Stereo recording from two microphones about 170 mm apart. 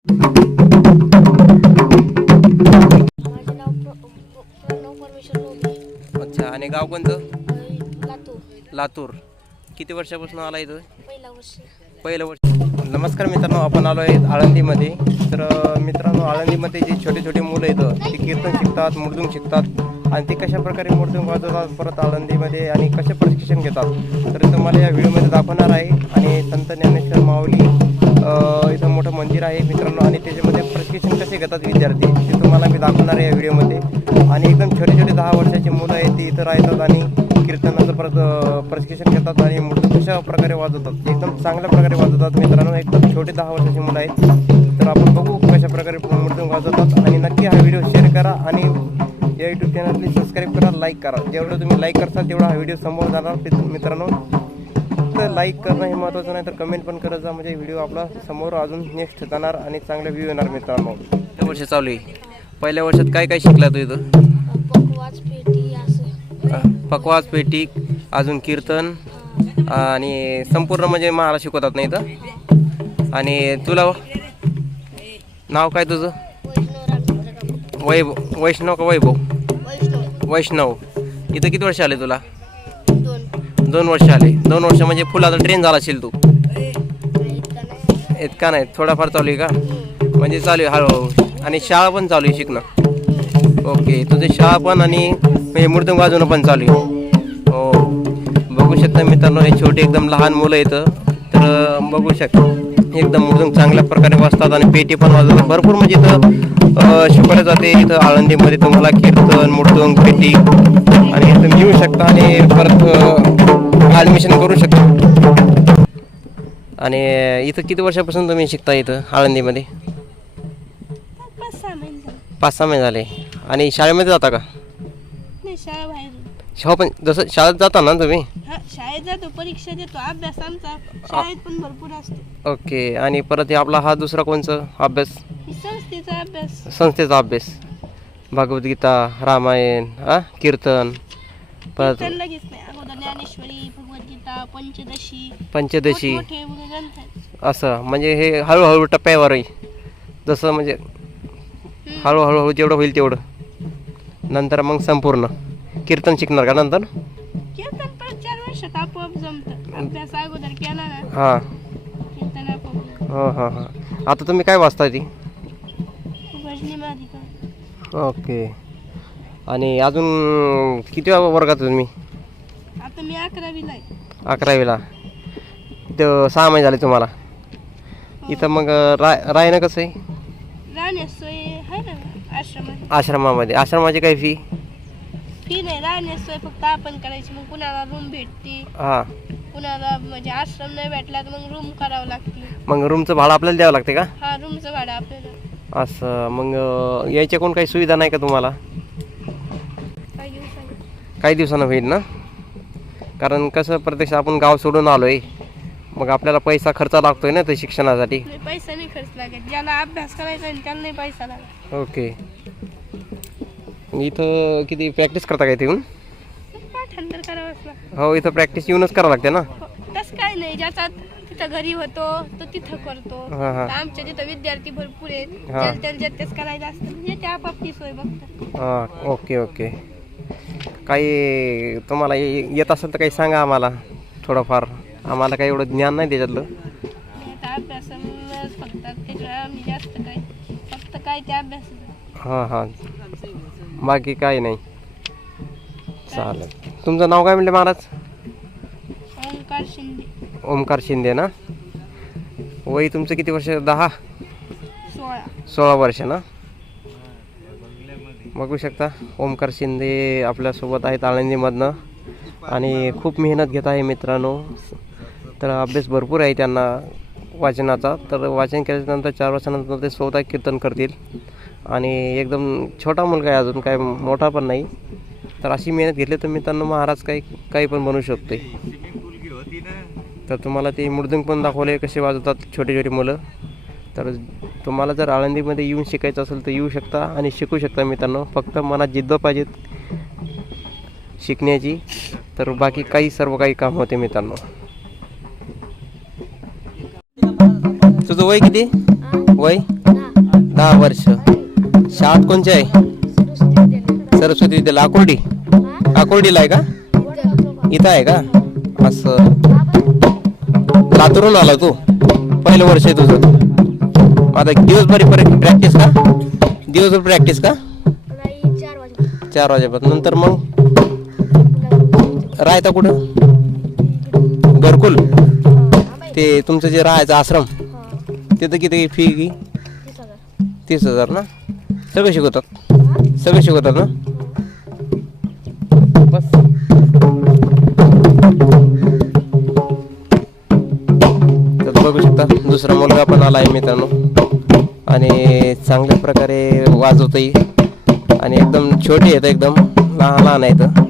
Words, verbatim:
माझे नाव प्रणव परमेश्वर लोभी. अच्छा, आणि गाव कोणतं? लातूर. लातूर. किती वर्षापासून आला इथं? पहिला वर्ष. पहिलं वर्ष. नमस्कार मित्रांनो, आपण आलो आहे आळंदीमध्ये. तर मित्रांनो, आळंदीमध्ये जे छोटे छोटे मुलं येतं ते कीर्तन शिकतात, मृदुंग शिकतात आणि ते कशा प्रकारे मृदुंग वाजवतात परत आळंदीमध्ये आणि कसे प्रशिक्षण घेतात तर तुम्हाला या व्हिडिओमध्ये दाखवणार आहे. आणि संत ज्ञानेश्वर माऊली इथं मोठं मंदिर आहे मित्रांनो, आणि त्याच्यामध्ये प्रशिक्षण कसे घेतात विद्यार्थी ते तुम्हाला मी दाखवणार आहे या व्हिडिओमध्ये. आणि एकदम छोटे छोटे दहा वर्षाचे मुलं आहेत ते इथं राहतात आणि कीर्तनाचं परत प्रशिक्षण घेतात आणि मृदुंग कशा प्रकारे वाजवतात, एकदम चांगल्या प्रकारे वाजवतात मित्रांनो. एकदम छोटे दहा वर्षाचे मुलं आहेत. तर आपण बघू कशा प्रकारे मृदुंग वाजवतात. आणि नक्की हा व्हिडिओ शेअर करा आणि या यूट्यूब चॅनलला सबस्क्राईब करा, लाईक करा. जेवढं तुम्ही लाईक करता तेवढा हा व्हिडिओ समोर जाणार मित्रांनो. तर लाईक करणं हे महत्त्वाचं नाही तर कमेंट पण करत जा, म्हणजे व्हिडिओ आपला समोर अजून नेक्स्ट जाणार आणि चांगले व्ह्यू येणार मित्रांनो. पहिल्या वर्ष चालू आहे. पहिल्या वर्षात काय काय शिकला तू इथं? पकवाज पेटी असं. पकवाज पेटी, अजून कीर्तन आणि संपूर्ण म्हणजे मला शिकवतात नाही इथं. आणि तुला नाव काय तुझं? वैभव. वैष्णव का वैभव? वैष्णव. इथं किती वर्ष आले तुला? दोन वर्ष आले. दोन वर्ष म्हणजे फुल आता ट्रेन झाला असेल तू? इतका नाही, थोडाफार चालू आहे का? म्हणजे चालू आहे हळूहळू. आणि शाळा पण चालू आहे शिकणं? ओके, तुझे शाळा पण आणि म्हणजे मृदुंग वाजवणं पण चालू आहे. हो, बघू शकता मित्रांनो, हे छोटे एकदम लहान मुलं येतं तर बघू शकता एकदम मृदुंग चांगल्या प्रकारे वाजतात आणि पेटी पण वाजवतात. भरपूर म्हणजे इथं शिकवलं जाते इथं आळंदीमध्ये तुम्हाला कीर्तन, मृदुंग, पेटी. आणि तुम्ही येऊ शकता आणि परत ॲडमिशन करू शकता. आणि इथं किती वर्षापासून तुम्ही शिकता इथं आळंदीमध्ये? पाच सहा महिने झाले. आणि शाळेमध्ये जाता का? शाळा पण जसं शाळेत जाता ना तुम्ही? शाळेत जातो, परीक्षा देतो, अभ्यास आमचा शाळेत पण भरपूर असतो. ओके. आणि परत आपला हा दुसरा कोणचा अभ्यास? संस्थेचा अभ्यास. संस्थेचा अभ्यास, भगवद्गीता, रामायण, हा कीर्तन, परत ज्ञानेश्वरी, भगवद्गीता, पंचदशी. पंचदशी असं म्हणजे हे हळूहळू टप्प्यावर आहे, जसं म्हणजे हळूहळू हळू जेवढं होईल तेवढं. नंतर मग संपूर्ण कीर्तन शिकणार का नंतर? कीर्तन पण चार वर्षात आपोआप जमतं. अभ्यास अगोदर केला ना. हां, कीर्तन आपोआप. हो हां हां. आता तुम्ही काय वाचताय ती? भजनी मालिका. ओके. आणि अजून किती वर्गात तुम्ही? आता मी अकरावीला आहे. अकरावीला. तर सहा महिने झाले तुम्हाला? इथं मग रा राहणं कसं आहे? राहण्यास सोय आहे ना आश्रमात. आश्रमामध्ये आश्रमाची काय फी? फी नाही, राहण्यास सोय फक्त आपण करायची. मग कुणाला रूम भेटते, हा कुणाला म्हणजे आश्रम नाही भेटला तर मग रूम करावं लागते. मग रूमचं भाडं आपल्याला द्यावं लागते का? हा रूमचं भाडं आपल्याला. असं मग यायच्या कोण काही सुविधा नाही का तुम्हाला? काही दिवसांनी काही दिवसांना होईल ना, कारण कसं प्रत्यक्ष आपण गाव सोडून आलोय, मग आपल्याला पैसा खर्च लागतोय ना ते शिक्षणासाठी. पैसा नाही खर्च लागत, ज्याला अभ्यास करायचा आहे त्याला नाही पैसा लागत. ओके. इथं किती प्रॅक्टिस करता काय येऊन? पाठांतर करावंच लागतं. हो इथं प्रॅक्टिस येऊनच करावं लागते ना. तसं काय नाही, ज्याचा तिथं घरी होतो तो तिथं करतो. आमच्या तिथं विद्यार्थी भरपूर आहेत, ज्याला ज्याच करायचं असतं म्हणजे त्या बाबतीत सोय बघतात. हां ओके ओके. काही तुम्हाला येत असेल तर काही सांगा आम्हाला थोडंफार, आम्हाला काही एवढं ज्ञान नाही त्याच्यातलं. अभ्यास फक्त आम्ही जास्त काय फक्त काय ते अभ्यास. हां हां बाकी काय नाही. चालेल. तुमचं नाव काय म्हणले महाराज? ओमकार शिंदे. ओमकार शिंदे ना. वय तुमचं किती वर्ष? दहा सोळा सोळा वर्ष ना. बघू शकता ओमकार शिंदे आपल्यासोबत आहेत आळंदीमधनं, आणि खूप मेहनत घेत आहे मित्रांनो. तर अभ्यास भरपूर आहे त्यांना वाचनाचा. तर वाचन केल्यानंतर चार वर्षानंतर ते स्वतः कीर्तन करतील, आणि एकदम छोटा मुलगा आहे, अजून काय मोठा पण नाही. तर अशी मेहनत घेतली तर मित्रांनो महाराज काही काही पण बनवू शकते. तर तुम्हाला ते मृदुंग पण दाखवले कसे वाजवतात छोटे छोटे मुलं. तर तुम्हाला जर आळंदीमध्ये येऊन शिकायचं असेल तर येऊ शकता आणि शिकू शकता मित्रांनो. फक्त मनात जिद्द पाहिजेत शिकण्याची, तर बाकी काही सर्व काही काम होते मित्रांनो. तुझं वय किती? वय दहा वर्ष. शाळेत कोणची आहे? सरस्वती विद्यालय आकुर्डी. आकुर्डीला आहे का? इथं आहे का? असं लातूरून आला तू? पहिलं वर्ष आहे तुझं. आता दिवसभर प्रॅक्टिस का? दिवसभर प्रॅक्टिस का? चार वाजेपर्यंत. नंतर मग राहता कुठं? घरकुल ते तुमचं जे राहायचं आश्रम तिथं किती फी? की तीस हजार ना. सगळं शिकवतात? सगळं शिकवतात ना. बस तर बघू शकता दुसरा मुलगा पण आला आहे मित्रांनो, आणि चांगल्या प्रकारे वाजवतही, आणि एकदम छोटे आहेत, एकदम लहान लहान आहेत.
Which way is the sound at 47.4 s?
15° right (ahead or behind).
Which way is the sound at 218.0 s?
Centre (ahead or behind).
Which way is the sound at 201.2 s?
Centre (ahead or behind).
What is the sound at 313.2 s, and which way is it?
Music, 20° right (ahead or behind).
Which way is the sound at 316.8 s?
30° left (ahead or behind).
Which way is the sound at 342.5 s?
20° left (ahead or behind).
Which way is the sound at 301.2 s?
20° right (ahead or behind).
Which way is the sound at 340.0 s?
5° left (ahead or behind).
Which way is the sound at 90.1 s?
Centre (ahead or behind).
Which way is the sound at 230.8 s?
5° right (ahead or behind).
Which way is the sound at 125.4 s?
5° right (ahead or behind).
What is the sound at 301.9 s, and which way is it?
Music, 25° left (ahead or behind).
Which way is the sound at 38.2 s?
15° right (ahead or behind).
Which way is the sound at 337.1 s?
15° right (ahead or behind).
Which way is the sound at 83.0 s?
10° right (ahead or behind).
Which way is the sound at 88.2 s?
5° right (ahead or behind).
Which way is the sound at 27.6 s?
50° right (ahead or behind).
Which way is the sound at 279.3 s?
15° left (ahead or behind).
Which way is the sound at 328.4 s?
20° left (ahead or behind).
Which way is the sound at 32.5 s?
15° right (ahead or behind).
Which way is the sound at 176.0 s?
15° right (ahead or behind).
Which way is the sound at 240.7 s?
5° right (ahead or behind).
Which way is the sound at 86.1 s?
35° right (ahead or behind).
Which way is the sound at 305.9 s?
25° left (ahead or behind).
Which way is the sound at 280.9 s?
Centre (ahead or behind).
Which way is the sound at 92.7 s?
30° right (ahead or behind).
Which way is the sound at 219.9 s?
5° right (ahead or behind).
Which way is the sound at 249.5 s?
25° left (ahead or behind).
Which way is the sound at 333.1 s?
20° left (ahead or behind).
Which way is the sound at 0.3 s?
10° right (ahead or behind).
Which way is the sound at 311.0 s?
20° left (ahead or behind).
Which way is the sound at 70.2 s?
10° right (ahead or behind).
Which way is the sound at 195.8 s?
15° right (ahead or behind).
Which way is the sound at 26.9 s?
15° right (ahead or behind).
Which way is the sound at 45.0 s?
60° right (ahead or behind).